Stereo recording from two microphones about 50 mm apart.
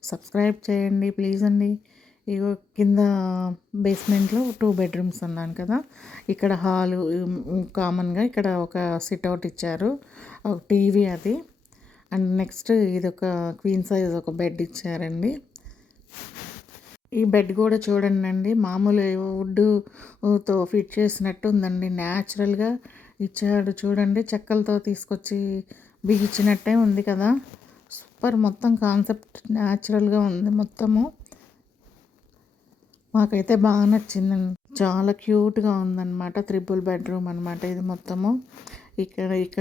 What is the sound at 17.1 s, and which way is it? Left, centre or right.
Speech, left.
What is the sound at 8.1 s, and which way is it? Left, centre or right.
Speech, centre.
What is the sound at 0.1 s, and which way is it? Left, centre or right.
Speech, centre.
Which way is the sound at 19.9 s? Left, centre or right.
Left.